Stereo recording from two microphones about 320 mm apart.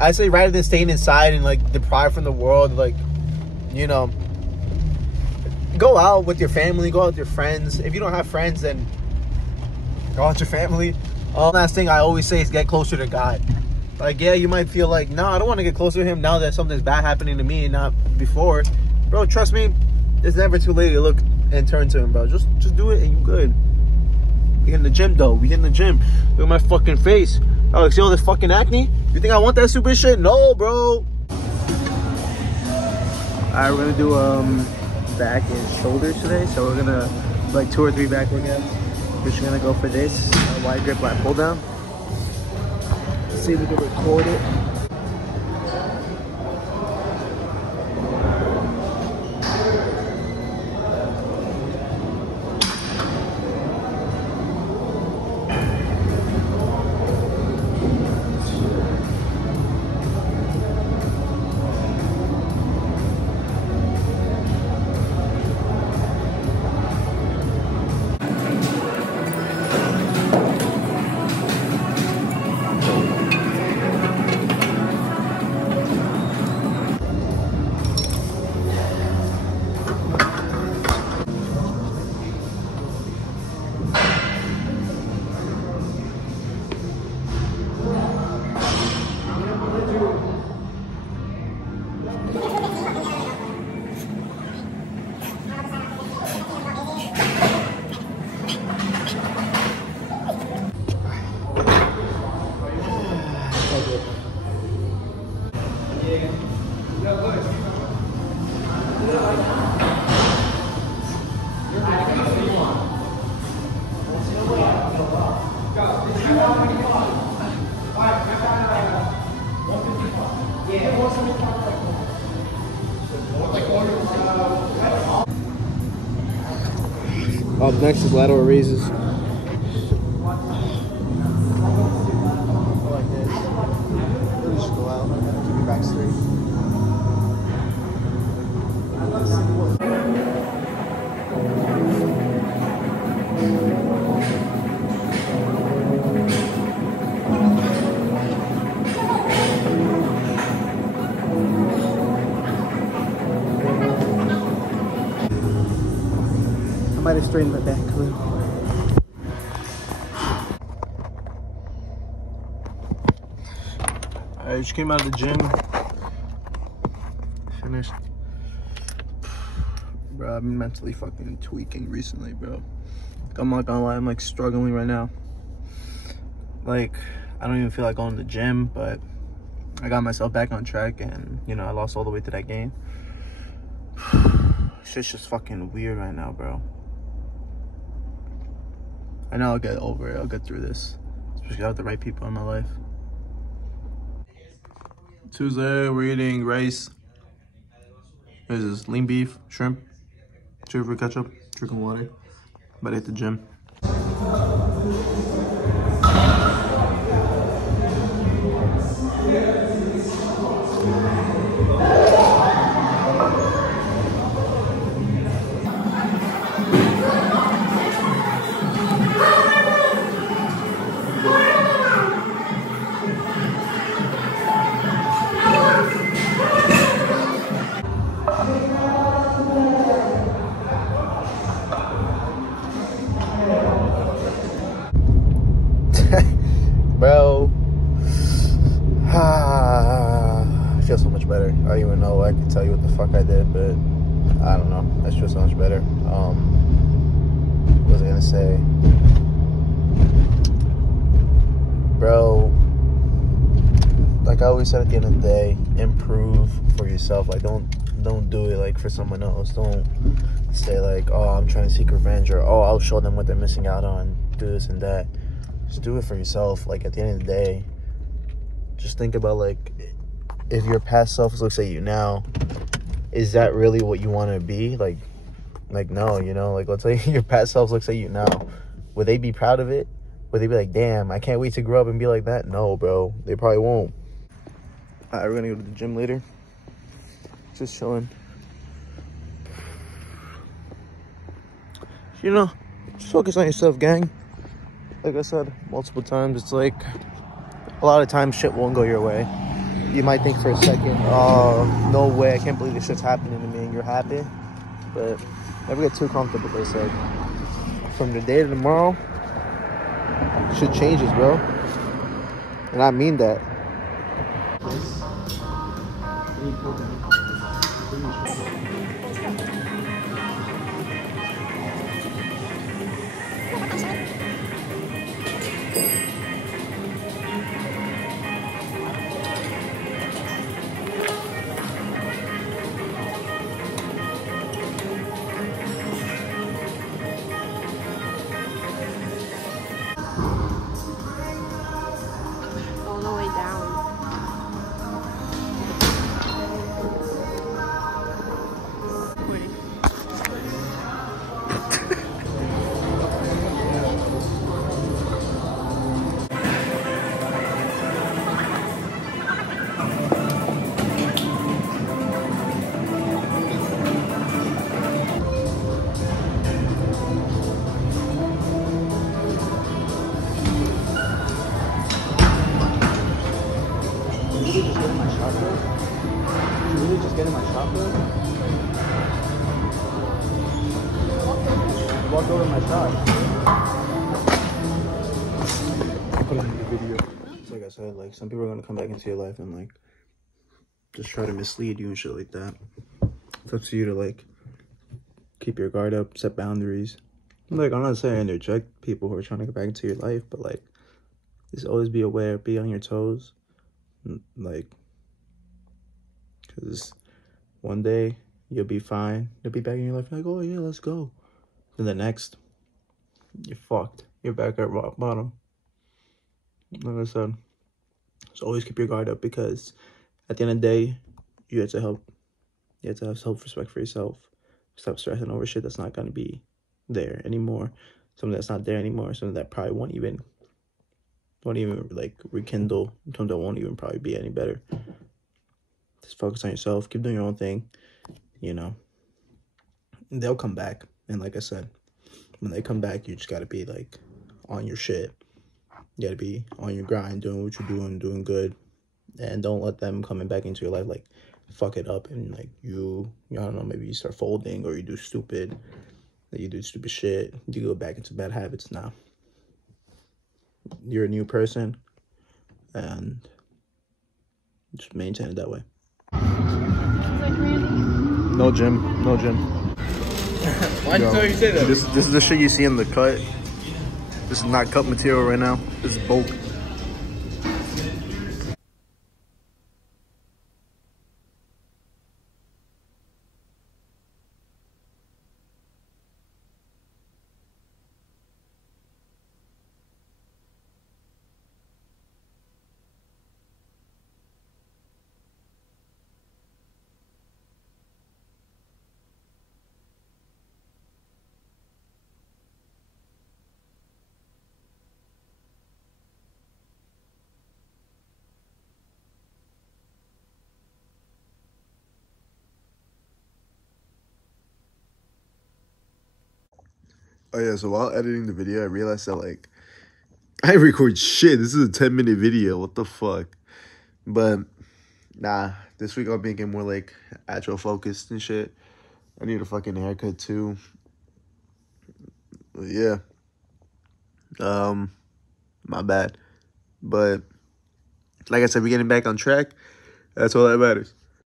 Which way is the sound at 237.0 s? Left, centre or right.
Centre.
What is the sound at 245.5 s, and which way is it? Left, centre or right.
Speech, centre.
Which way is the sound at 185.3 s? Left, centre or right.
Centre.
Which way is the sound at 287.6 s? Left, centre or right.
Centre.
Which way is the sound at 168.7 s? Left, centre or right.
Centre.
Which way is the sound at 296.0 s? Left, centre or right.
Centre.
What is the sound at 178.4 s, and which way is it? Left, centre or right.
Speech, centre.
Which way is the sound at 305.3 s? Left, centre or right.
Left.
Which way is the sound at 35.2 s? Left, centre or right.
Centre.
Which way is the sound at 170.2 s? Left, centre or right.
Centre.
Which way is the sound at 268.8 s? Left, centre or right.
Centre.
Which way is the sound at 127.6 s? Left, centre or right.
Centre.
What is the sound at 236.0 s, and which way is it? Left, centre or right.
Vehicle, centre.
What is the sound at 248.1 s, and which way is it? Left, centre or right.
Speech, centre.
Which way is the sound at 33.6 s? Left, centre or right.
Centre.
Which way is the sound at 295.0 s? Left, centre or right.
Centre.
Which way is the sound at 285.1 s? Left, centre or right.
Centre.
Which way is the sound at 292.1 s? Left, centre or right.
Centre.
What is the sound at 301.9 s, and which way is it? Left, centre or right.
Speech, centre.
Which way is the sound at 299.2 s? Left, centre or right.
Left.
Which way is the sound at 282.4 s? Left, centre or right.
Centre.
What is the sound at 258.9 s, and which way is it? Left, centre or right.
Speech, centre.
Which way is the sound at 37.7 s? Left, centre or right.
Centre.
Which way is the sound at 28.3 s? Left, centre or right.
Centre.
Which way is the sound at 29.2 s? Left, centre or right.
Centre.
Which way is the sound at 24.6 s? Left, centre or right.
Centre.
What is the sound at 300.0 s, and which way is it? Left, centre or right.
Speech, centre.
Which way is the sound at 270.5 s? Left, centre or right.
Centre.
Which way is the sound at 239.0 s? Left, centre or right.
Centre.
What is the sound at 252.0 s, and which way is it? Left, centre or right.
Speech, centre.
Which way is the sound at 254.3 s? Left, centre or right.
Centre.